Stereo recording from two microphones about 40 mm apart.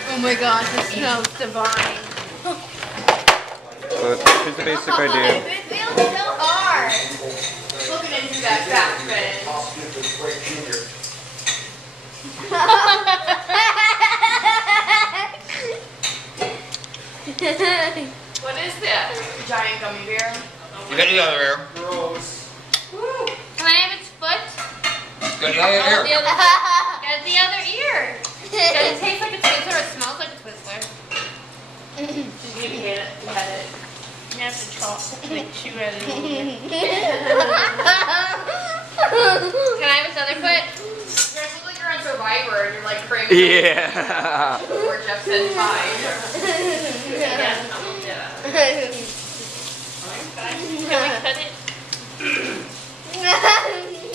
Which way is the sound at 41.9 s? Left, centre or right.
Centre.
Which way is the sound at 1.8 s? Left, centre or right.
Centre.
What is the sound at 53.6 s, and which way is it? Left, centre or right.
Music, centre.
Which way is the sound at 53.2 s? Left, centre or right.
Right.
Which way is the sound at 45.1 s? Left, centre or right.
Centre.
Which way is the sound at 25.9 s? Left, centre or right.
Centre.